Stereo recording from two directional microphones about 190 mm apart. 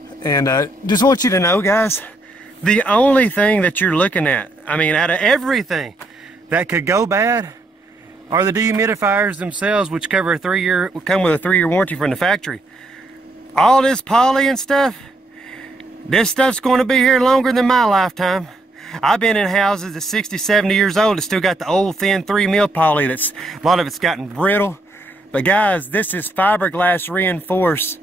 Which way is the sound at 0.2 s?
20° left (ahead or behind).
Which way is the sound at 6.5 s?
10° right (ahead or behind).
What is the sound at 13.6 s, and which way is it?
A man's voice, 5° left (ahead or behind).